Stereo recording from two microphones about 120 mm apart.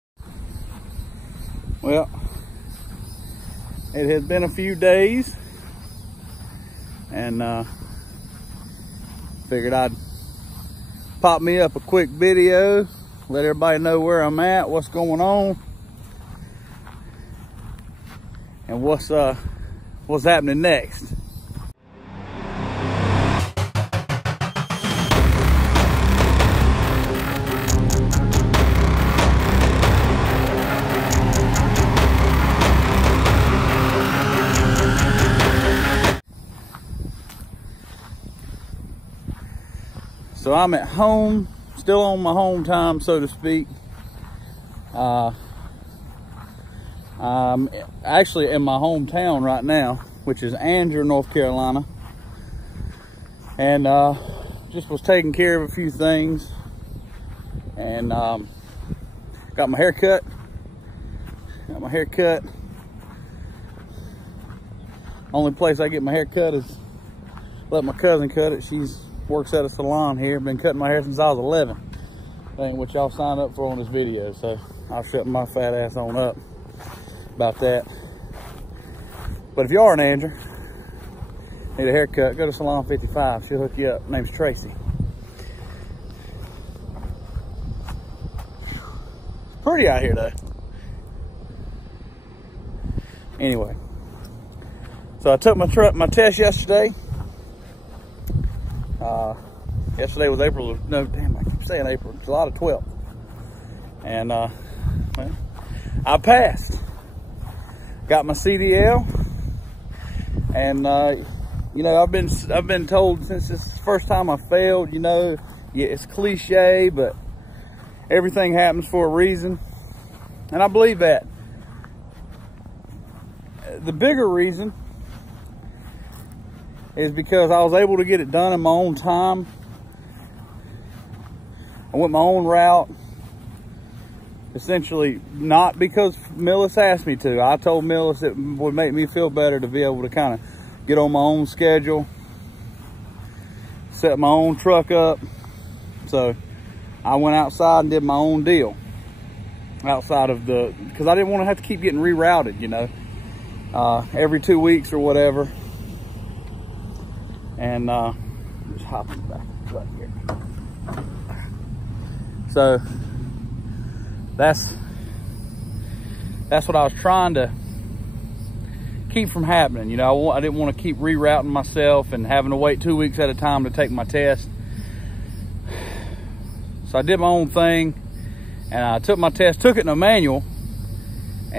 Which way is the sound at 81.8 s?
25° left (ahead or behind).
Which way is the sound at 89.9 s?
5° left (ahead or behind).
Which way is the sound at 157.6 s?
20° left (ahead or behind).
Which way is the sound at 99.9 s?
25° left (ahead or behind).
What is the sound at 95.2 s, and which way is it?
Speech, 20° left (ahead or behind).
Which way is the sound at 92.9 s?
20° left (ahead or behind).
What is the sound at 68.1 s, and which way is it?
Speech, 25° left (ahead or behind).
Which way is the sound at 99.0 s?
25° left (ahead or behind).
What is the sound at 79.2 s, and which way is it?
Speech, 20° left (ahead or behind).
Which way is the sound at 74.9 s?
25° left (ahead or behind).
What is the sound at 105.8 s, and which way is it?
Speech, 20° left (ahead or behind).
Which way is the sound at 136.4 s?
20° left (ahead or behind).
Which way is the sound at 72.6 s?
45° left (ahead or behind).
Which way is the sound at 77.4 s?
30° left (ahead or behind).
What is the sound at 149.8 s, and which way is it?
Speech, 20° left (ahead or behind).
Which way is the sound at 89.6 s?
25° left (ahead or behind).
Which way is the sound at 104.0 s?
20° left (ahead or behind).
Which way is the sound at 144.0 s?
20° left (ahead or behind).